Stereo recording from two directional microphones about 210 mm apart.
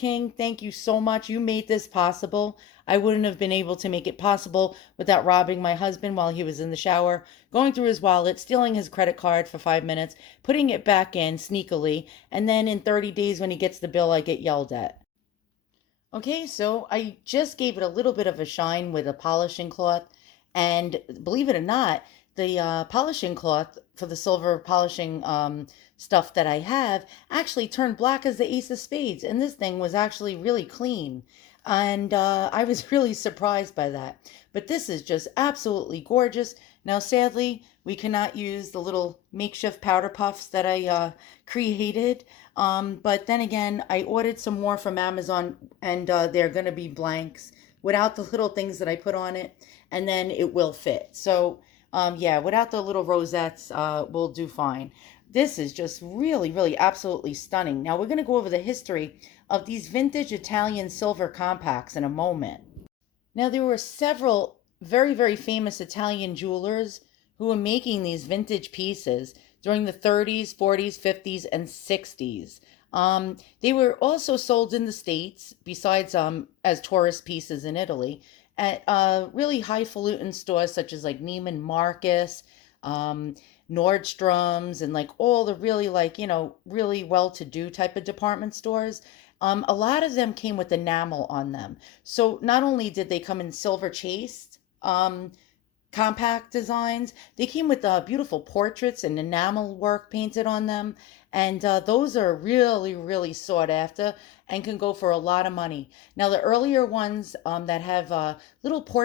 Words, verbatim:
King, thank you so much. You made this possible. I wouldn't have been able to make it possible without robbing my husband while he was in the shower, going through his wallet, stealing his credit card for five minutes, putting it back in sneakily, and then in thirty days when he gets the bill, I get yelled at. Okay, so I just gave it a little bit of a shine with a polishing cloth, and believe it or not, the uh, polishing cloth for the silver polishing um, stuff that I have actually turned black as the ace of spades, and this thing was actually really clean, and uh, I was really surprised by that. But this is just absolutely gorgeous. Now, sadly, we cannot use the little makeshift powder puffs that I uh, created, um, but then again, I ordered some more from Amazon, and uh, they're going to be blanks without the little things that I put on it, and then it will fit. So Um, yeah, without the little rosettes, uh, we'll do fine. This is just really, really absolutely stunning. Now, we're going to go over the history of these vintage Italian silver compacts in a moment. Now, there were several very, very famous Italian jewelers who were making these vintage pieces during the thirties, forties, fifties, and sixties. Um, they were also sold in the States, besides um, as tourist pieces in Italy, at uh, really highfalutin stores such as like Neiman Marcus, um, Nordstrom's, and like all the really like, you know, really well-to-do type of department stores. Um, a lot of them came with enamel on them. So not only did they come in silver chased um, compact designs, they came with uh, beautiful portraits and enamel work painted on them. And uh, those are really, really sought after and can go for a lot of money. Now, the earlier ones um, that have uh, little portraits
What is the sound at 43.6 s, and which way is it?
A woman's voice, 15° left (ahead or behind).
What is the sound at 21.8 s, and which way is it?
A woman's voice, 20° left (ahead or behind).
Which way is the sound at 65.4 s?
20° left (ahead or behind).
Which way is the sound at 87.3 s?
25° left (ahead or behind).